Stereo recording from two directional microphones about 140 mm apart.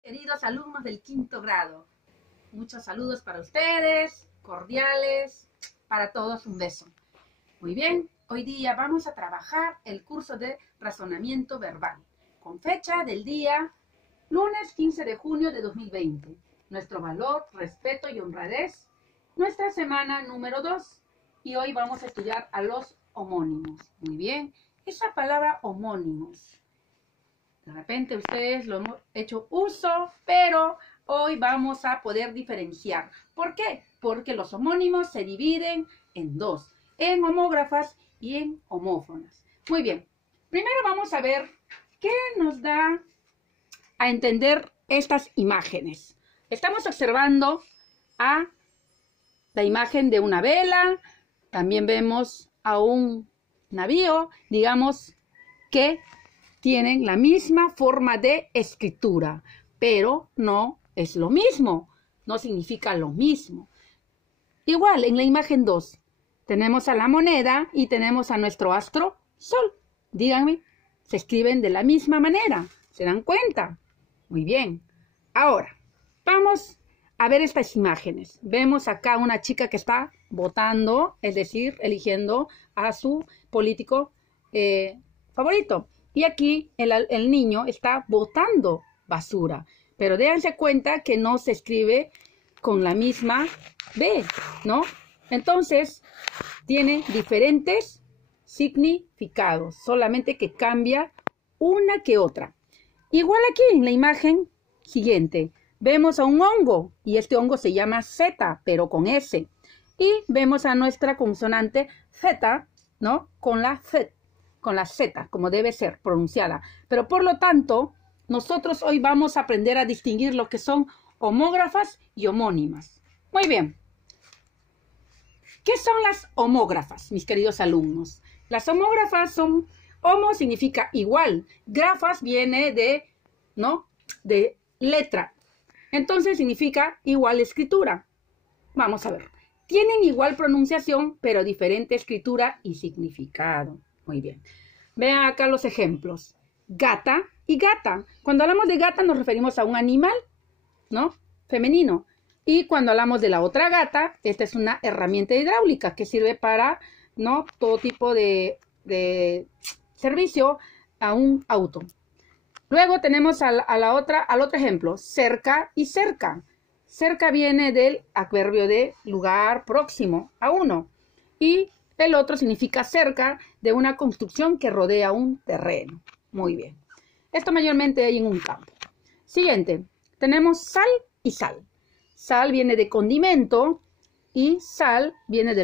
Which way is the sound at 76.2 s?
50° left (ahead or behind).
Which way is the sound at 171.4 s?
40° left (ahead or behind).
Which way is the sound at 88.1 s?
55° left (ahead or behind).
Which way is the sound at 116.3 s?
35° left (ahead or behind).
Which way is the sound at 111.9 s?
40° left (ahead or behind).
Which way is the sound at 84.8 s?
65° left (ahead or behind).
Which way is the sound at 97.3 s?
55° left (ahead or behind).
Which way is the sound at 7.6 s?
40° right (ahead or behind).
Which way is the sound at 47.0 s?
5° left (ahead or behind).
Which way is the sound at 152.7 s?
35° left (ahead or behind).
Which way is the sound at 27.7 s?
40° right (ahead or behind).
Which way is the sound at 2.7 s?
30° right (ahead or behind).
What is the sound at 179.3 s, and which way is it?
A woman's voice, 30° left (ahead or behind).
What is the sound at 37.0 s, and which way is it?
A woman's voice, 45° right (ahead or behind).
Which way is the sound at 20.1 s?
40° right (ahead or behind).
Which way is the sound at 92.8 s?
45° left (ahead or behind).